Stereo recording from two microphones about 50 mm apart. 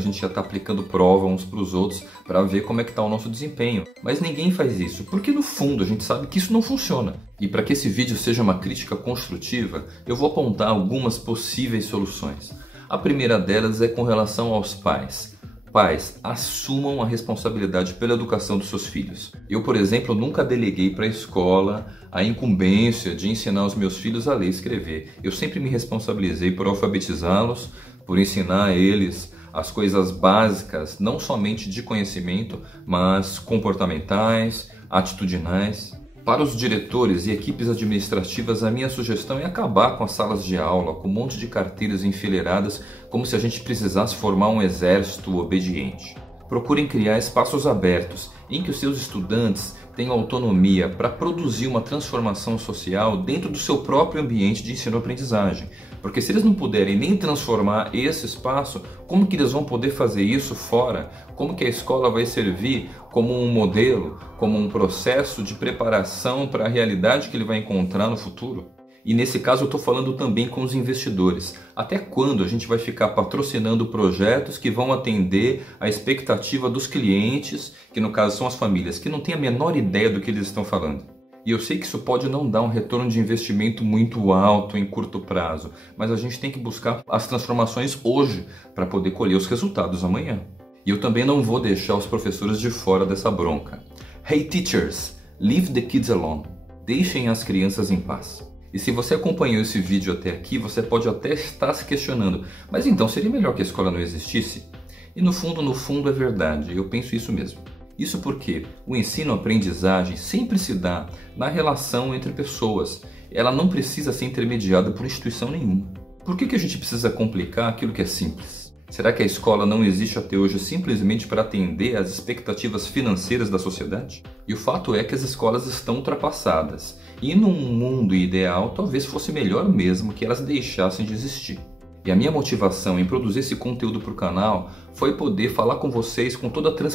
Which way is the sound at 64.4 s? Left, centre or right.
Right.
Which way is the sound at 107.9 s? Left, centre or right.
Right.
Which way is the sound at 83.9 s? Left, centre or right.
Centre.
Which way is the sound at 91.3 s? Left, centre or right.
Right.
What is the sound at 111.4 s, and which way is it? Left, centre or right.
Speech, right.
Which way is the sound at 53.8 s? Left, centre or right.
Centre.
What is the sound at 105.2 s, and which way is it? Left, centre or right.
Speech, centre.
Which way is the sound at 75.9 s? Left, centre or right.
Right.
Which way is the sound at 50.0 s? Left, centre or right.
Right.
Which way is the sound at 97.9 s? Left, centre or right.
Right.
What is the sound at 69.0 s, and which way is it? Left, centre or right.
Speech, right.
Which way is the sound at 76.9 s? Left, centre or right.
Right.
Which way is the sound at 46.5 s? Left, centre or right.
Right.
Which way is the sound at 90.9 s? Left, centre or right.
Right.